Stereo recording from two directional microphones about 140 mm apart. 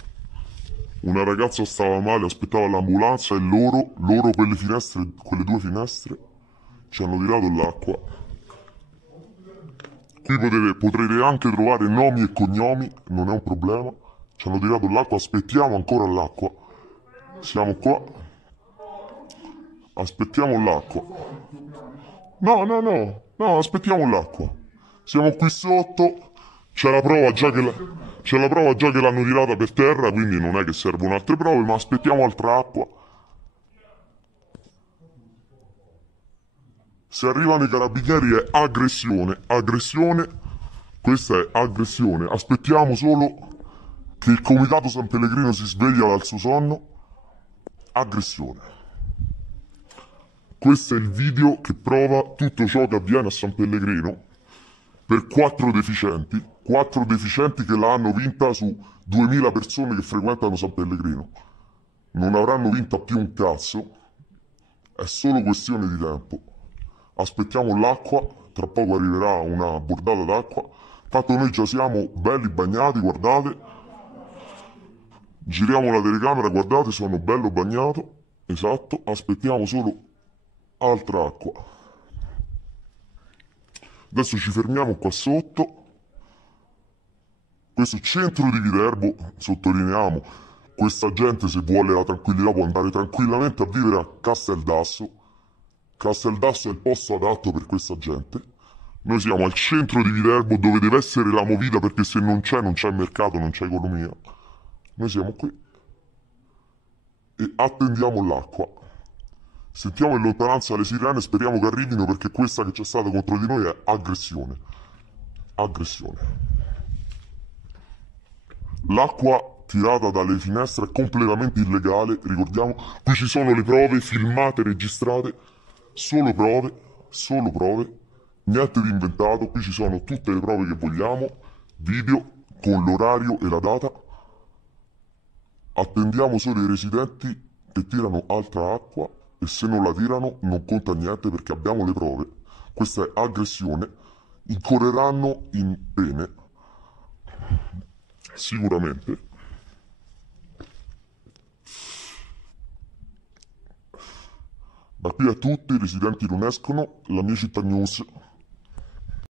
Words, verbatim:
Una ragazza stava male, aspettava l'ambulanza e loro, loro quelle finestre, quelle due finestre, ci hanno tirato l'acqua. Qui potete, potrete anche trovare nomi e cognomi, non è un problema. Ci hanno tirato l'acqua, aspettiamo ancora l'acqua. Siamo qua. Aspettiamo l'acqua. No, no, no, no, aspettiamo l'acqua. Siamo qui sotto. C'è la prova già che la, c'è la prova già che l'hanno tirata per terra, quindi non è che servono altre prove, ma aspettiamo altra acqua. Se arrivano i carabinieri è aggressione, aggressione, questa è aggressione. Aspettiamo solo che il Comitato San Pellegrino si sveglia dal suo sonno. Aggressione. Questo è il video che prova tutto ciò che avviene a San Pellegrino per quattro deficienti, quattro deficienti che l'hanno vinta su duemila persone che frequentano San Pellegrino. Non avranno vinta più un cazzo, è solo questione di tempo. Aspettiamo l'acqua, tra poco arriverà una bordata d'acqua. Tanto noi già siamo belli bagnati, guardate. Giriamo la telecamera, guardate, sono bello bagnato. Esatto, aspettiamo solo altra acqua. Adesso ci fermiamo qua sotto. Questo centro di Viterbo, sottolineiamo, questa gente se vuole la tranquillità può andare tranquillamente a vivere a Casteldasso. Casteldasso è il posto adatto per questa gente. Noi siamo al centro di Viterbo dove deve essere la movida, perché se non c'è non c'è mercato, non c'è economia. Noi siamo qui e attendiamo l'acqua. Sentiamo in lontananza le sirene, speriamo che arrivino, perché questa che c'è stata contro di noi è aggressione. Aggressione. L'acqua tirata dalle finestre è completamente illegale, ricordiamo. Qui ci sono le prove filmate, registrate. Solo prove, solo prove. Niente di inventato. Qui ci sono tutte le prove che vogliamo. Video con l'orario e la data. Attendiamo solo i residenti che tirano altra acqua. E se non la tirano non conta niente, perché abbiamo le prove. Questa è aggressione. Incorreranno in pene. Sicuramente. Da qui a tutti, i residenti non escono. La mia città news.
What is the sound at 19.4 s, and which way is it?
Speech, 25° right (ahead or behind).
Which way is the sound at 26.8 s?
5° right (ahead or behind).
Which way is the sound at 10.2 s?
5° right (ahead or behind).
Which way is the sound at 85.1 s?
Centre (ahead or behind).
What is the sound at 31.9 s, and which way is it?
Speech, 15° right (ahead or behind).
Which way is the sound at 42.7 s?
20° right (ahead or behind).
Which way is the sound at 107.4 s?
30° right (ahead or behind).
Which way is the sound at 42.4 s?
Centre (ahead or behind).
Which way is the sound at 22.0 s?
15° right (ahead or behind).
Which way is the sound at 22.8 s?
5° right (ahead or behind).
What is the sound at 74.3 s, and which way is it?
Rub, 5° right (ahead or behind).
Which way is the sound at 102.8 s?
10° right (ahead or behind).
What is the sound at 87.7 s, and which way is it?
Speech, 25° right (ahead or behind).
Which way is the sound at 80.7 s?
30° right (ahead or behind).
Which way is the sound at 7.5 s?
20° right (ahead or behind).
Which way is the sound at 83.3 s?
10° left (ahead or behind).